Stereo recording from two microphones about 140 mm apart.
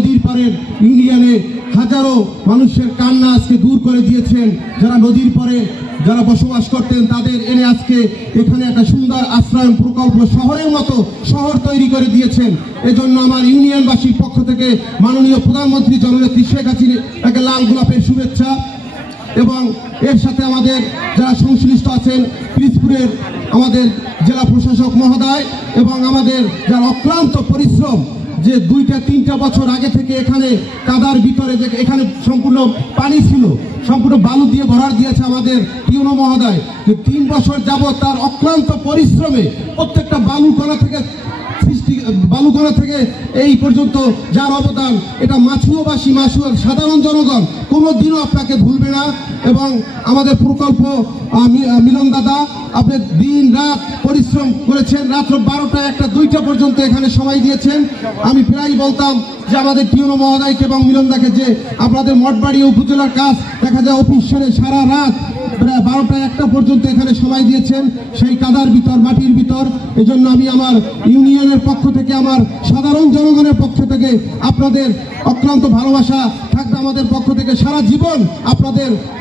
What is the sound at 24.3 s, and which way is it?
A man's voice, 10° left (ahead or behind).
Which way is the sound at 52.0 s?
5° left (ahead or behind).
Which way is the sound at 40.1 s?
10° left (ahead or behind).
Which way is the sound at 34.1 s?
10° left (ahead or behind).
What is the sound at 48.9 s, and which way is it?
A man's voice, 35° left (ahead or behind).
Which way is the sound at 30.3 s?
35° left (ahead or behind).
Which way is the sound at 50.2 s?
5° left (ahead or behind).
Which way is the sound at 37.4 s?
10° left (ahead or behind).